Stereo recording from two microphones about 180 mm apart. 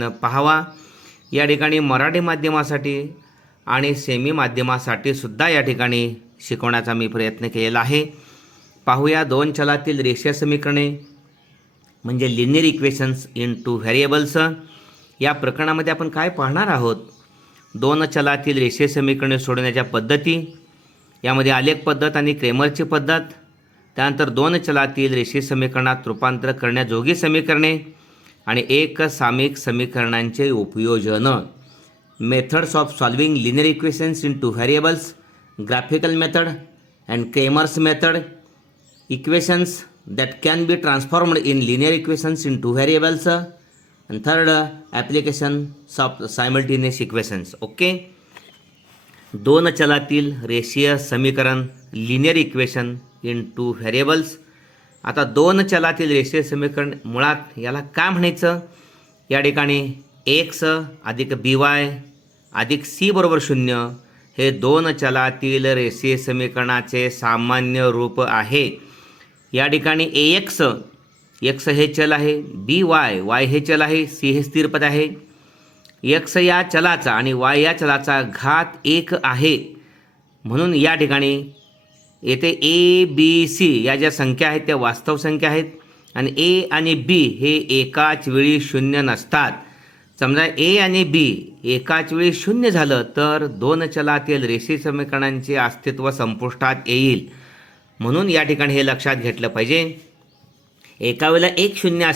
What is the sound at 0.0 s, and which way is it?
Speech, centre (ahead or behind).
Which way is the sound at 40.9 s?
20° left (ahead or behind).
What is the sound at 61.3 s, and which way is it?
Speech, centre (ahead or behind).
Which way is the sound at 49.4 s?
5° right (ahead or behind).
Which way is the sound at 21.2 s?
Centre (ahead or behind).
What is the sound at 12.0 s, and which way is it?
Speech, 10° left (ahead or behind).